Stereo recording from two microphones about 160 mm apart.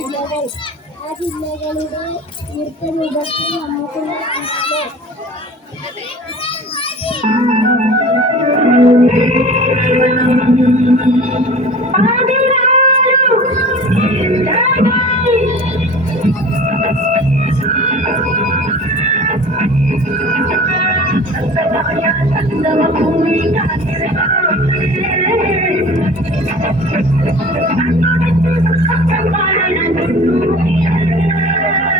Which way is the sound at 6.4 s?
35° left (ahead or behind).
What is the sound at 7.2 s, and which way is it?
Music, 45° right (ahead or behind).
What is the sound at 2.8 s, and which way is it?
A child's voice, 35° left (ahead or behind).